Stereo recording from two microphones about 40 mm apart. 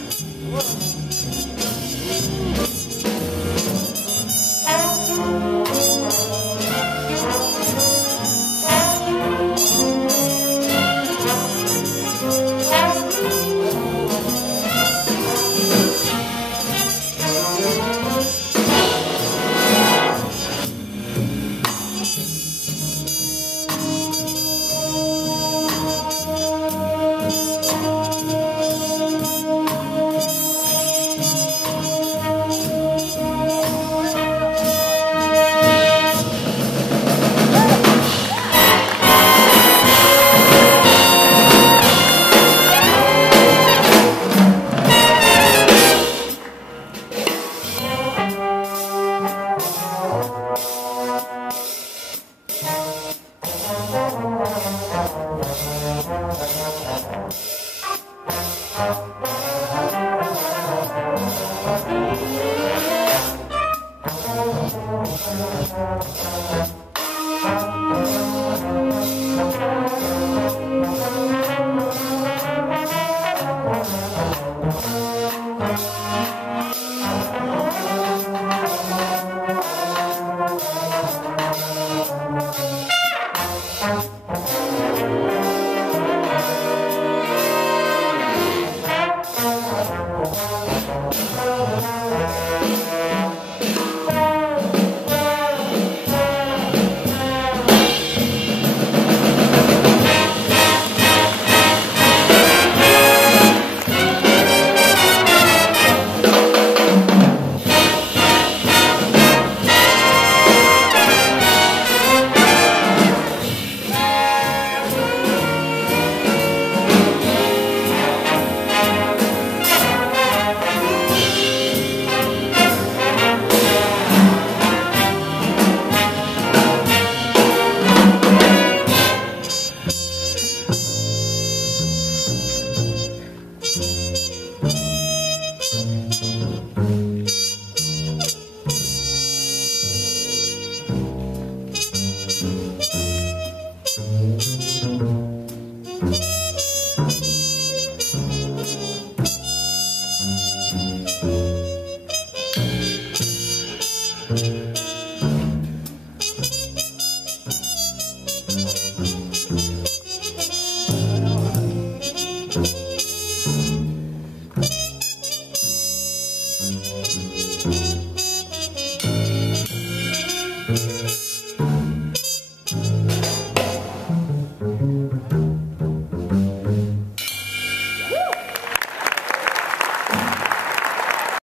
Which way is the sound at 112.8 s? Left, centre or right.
Centre.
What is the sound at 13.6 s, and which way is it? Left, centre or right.
Music, centre.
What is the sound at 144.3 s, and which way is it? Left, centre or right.
Music, centre.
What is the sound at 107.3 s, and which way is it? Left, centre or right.
Music, centre.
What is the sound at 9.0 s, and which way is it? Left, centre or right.
Music, left.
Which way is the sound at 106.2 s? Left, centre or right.
Right.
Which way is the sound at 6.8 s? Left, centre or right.
Left.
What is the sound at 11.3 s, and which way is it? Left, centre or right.
Harmonica, centre.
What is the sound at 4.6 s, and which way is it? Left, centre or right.
Brass instrument, left.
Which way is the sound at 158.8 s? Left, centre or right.
Centre.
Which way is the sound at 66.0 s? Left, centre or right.
Right.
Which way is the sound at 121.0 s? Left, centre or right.
Centre.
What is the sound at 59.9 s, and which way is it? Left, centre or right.
Brass instrument, centre.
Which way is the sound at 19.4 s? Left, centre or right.
Left.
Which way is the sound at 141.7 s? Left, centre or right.
Centre.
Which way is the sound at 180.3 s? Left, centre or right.
Right.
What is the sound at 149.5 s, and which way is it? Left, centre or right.
Music, right.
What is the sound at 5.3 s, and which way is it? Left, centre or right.
Music, left.